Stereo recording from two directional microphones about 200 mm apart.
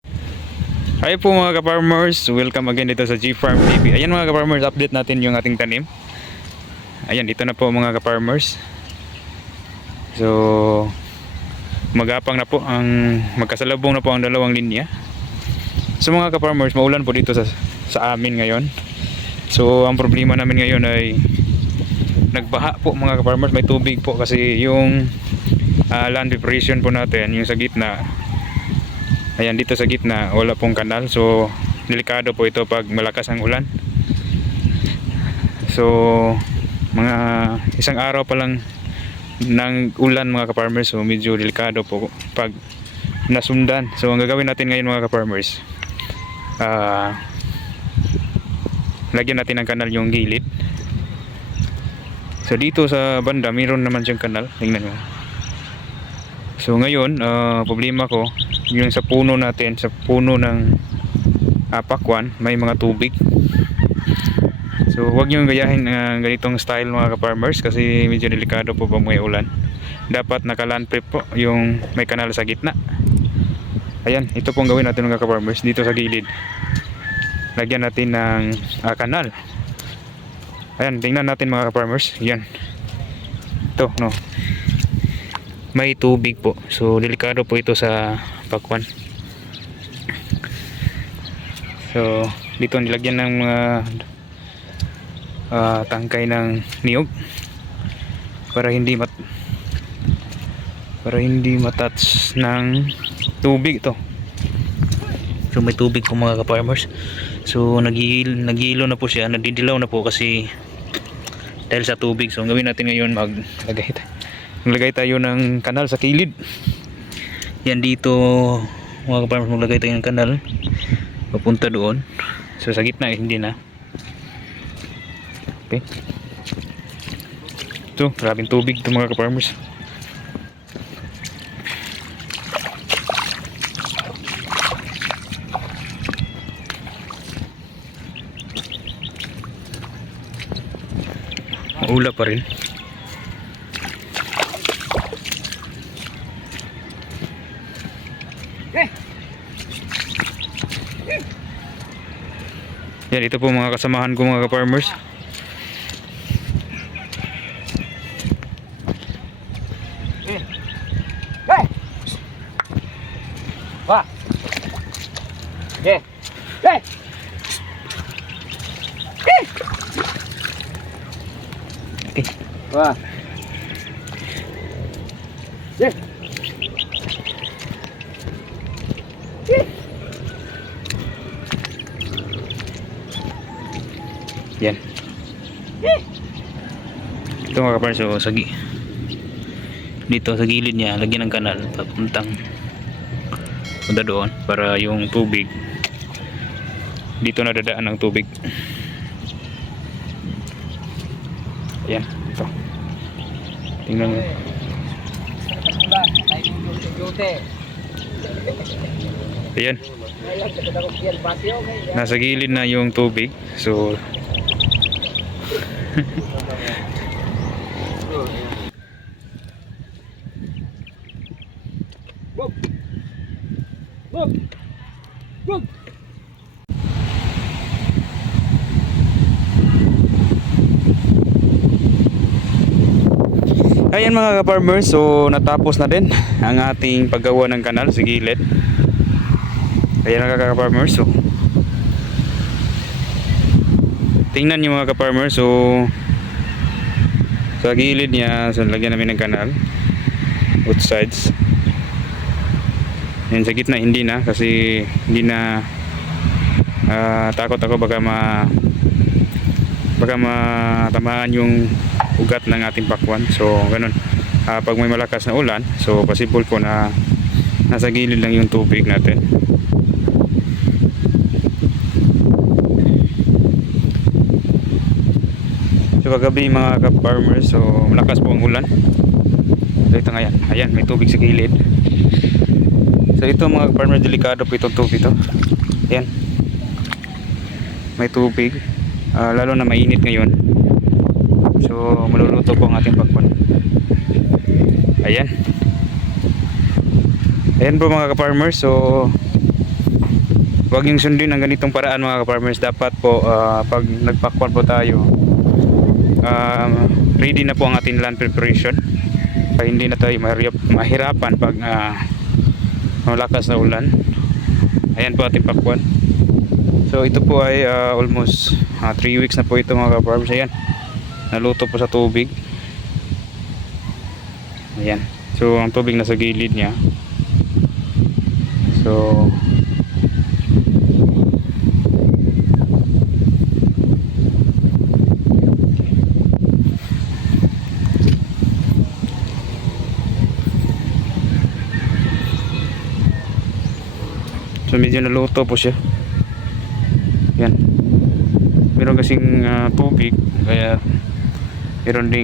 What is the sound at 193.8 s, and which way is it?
Speech, centre (ahead or behind).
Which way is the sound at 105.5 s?
Centre (ahead or behind).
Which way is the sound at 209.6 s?
Centre (ahead or behind).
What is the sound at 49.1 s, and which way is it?
Speech, 5° right (ahead or behind).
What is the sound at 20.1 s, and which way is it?
Speech, 5° right (ahead or behind).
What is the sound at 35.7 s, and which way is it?
Speech, 10° right (ahead or behind).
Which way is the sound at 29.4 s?
5° right (ahead or behind).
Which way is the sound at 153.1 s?
10° right (ahead or behind).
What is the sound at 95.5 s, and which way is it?
Speech, 5° right (ahead or behind).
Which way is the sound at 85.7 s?
5° right (ahead or behind).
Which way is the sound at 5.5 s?
5° right (ahead or behind).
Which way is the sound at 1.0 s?
10° right (ahead or behind).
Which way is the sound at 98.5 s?
15° right (ahead or behind).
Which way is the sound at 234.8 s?
20° right (ahead or behind).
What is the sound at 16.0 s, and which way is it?
Speech, 20° right (ahead or behind).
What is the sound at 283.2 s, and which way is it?
Speech, 10° right (ahead or behind).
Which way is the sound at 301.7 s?
Centre (ahead or behind).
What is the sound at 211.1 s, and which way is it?
Speech, 25° left (ahead or behind).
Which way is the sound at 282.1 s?
60° right (ahead or behind).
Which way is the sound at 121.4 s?
Centre (ahead or behind).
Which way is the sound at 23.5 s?
25° right (ahead or behind).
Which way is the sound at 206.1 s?
50° right (ahead or behind).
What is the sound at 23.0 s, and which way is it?
Speech, 10° right (ahead or behind).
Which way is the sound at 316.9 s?
20° right (ahead or behind).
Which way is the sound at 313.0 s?
15° right (ahead or behind).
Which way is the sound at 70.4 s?
5° right (ahead or behind).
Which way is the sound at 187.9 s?
10° right (ahead or behind).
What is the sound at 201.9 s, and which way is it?
Speech, 5° right (ahead or behind).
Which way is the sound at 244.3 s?
5° right (ahead or behind).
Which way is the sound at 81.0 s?
15° right (ahead or behind).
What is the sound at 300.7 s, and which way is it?
Speech, 10° right (ahead or behind).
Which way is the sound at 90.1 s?
10° right (ahead or behind).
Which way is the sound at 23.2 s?
20° right (ahead or behind).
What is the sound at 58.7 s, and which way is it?
Speech, 15° right (ahead or behind).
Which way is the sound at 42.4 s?
15° right (ahead or behind).